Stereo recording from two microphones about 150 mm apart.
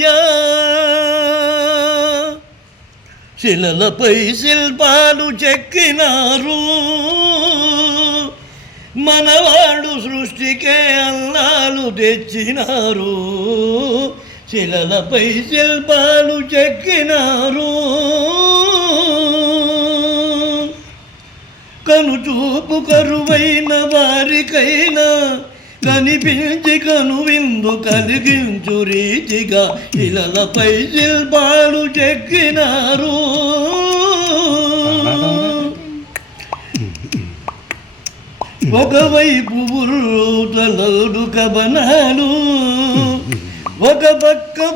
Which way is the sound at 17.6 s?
25° right (ahead or behind).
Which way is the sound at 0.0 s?
25° right (ahead or behind).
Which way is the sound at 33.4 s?
30° right (ahead or behind).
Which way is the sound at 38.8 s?
25° right (ahead or behind).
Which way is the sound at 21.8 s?
25° right (ahead or behind).